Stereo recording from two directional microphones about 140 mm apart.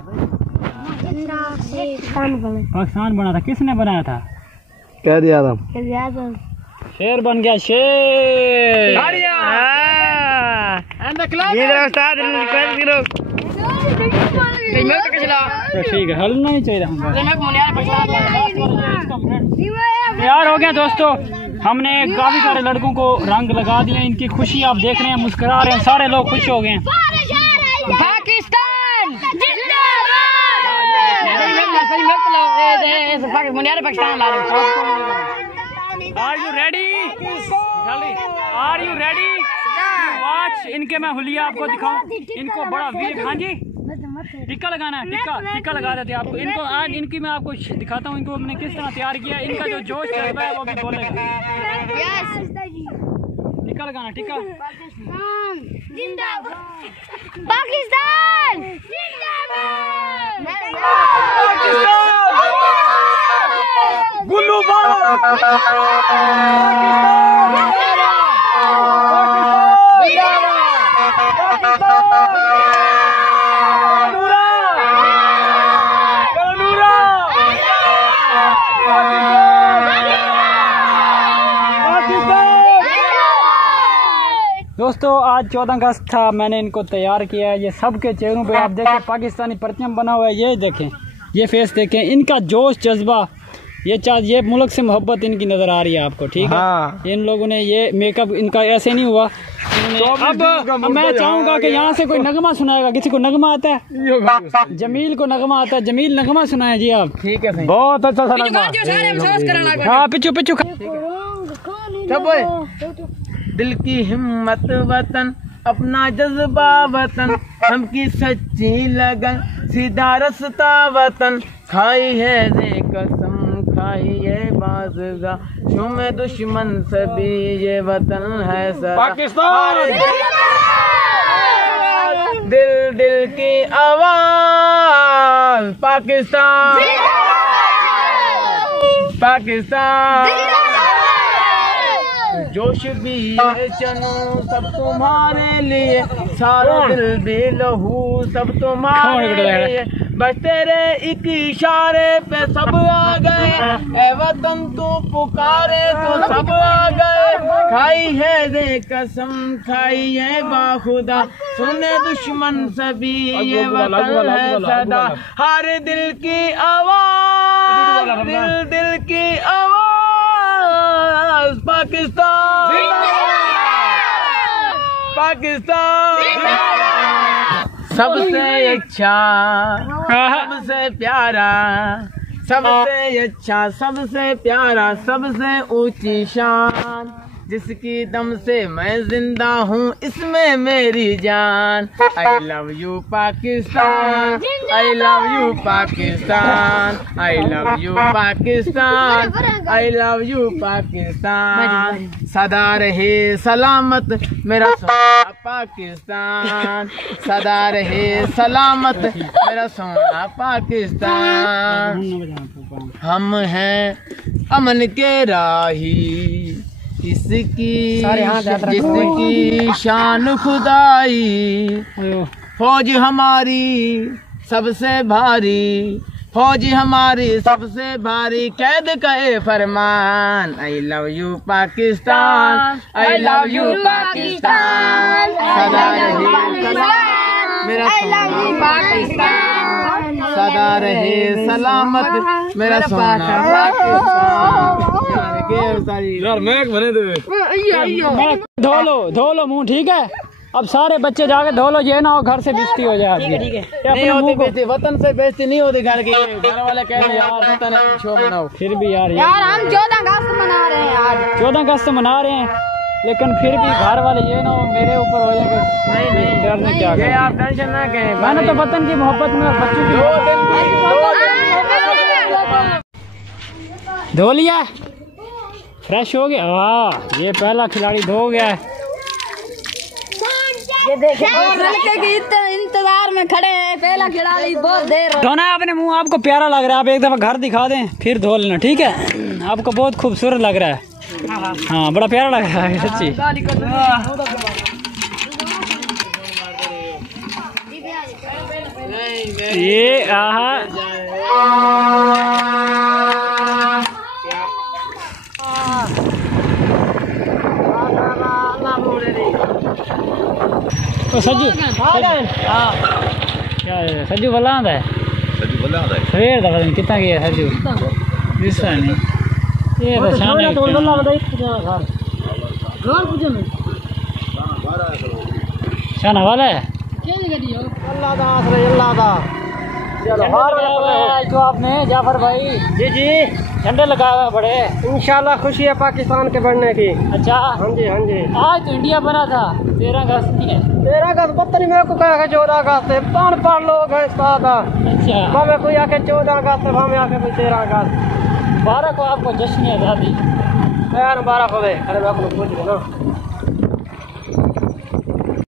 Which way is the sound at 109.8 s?
25° right (ahead or behind).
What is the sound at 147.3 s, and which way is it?
Speech, 10° right (ahead or behind).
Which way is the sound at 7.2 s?
70° left (ahead or behind).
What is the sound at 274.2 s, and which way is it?
Speech, 30° left (ahead or behind).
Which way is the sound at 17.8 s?
30° right (ahead or behind).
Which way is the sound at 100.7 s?
50° left (ahead or behind).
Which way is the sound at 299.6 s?
10° left (ahead or behind).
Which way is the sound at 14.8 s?
75° right (ahead or behind).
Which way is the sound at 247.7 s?
65° right (ahead or behind).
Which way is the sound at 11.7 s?
5° right (ahead or behind).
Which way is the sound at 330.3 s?
10° left (ahead or behind).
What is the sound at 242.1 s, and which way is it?
Speech, 5° right (ahead or behind).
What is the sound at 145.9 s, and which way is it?
Speech, 60° left (ahead or behind).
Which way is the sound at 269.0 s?
25° right (ahead or behind).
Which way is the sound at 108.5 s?
60° right (ahead or behind).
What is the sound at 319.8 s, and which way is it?
Speech, 20° left (ahead or behind).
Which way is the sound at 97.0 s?
60° left (ahead or behind).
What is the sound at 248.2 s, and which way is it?
Speech, 60° left (ahead or behind).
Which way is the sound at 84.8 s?
25° left (ahead or behind).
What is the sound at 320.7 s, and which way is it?
Speech, 30° right (ahead or behind).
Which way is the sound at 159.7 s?
50° left (ahead or behind).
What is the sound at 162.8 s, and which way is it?
Speech, 35° left (ahead or behind).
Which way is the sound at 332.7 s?
15° right (ahead or behind).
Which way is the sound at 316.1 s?
25° left (ahead or behind).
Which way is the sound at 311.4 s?
40° right (ahead or behind).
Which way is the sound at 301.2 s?
20° right (ahead or behind).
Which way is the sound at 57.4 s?
30° right (ahead or behind).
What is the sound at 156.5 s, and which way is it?
Speech, 10° left (ahead or behind).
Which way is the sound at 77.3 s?
35° right (ahead or behind).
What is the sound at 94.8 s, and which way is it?
A man's voice, 55° left (ahead or behind).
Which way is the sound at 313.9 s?
20° left (ahead or behind).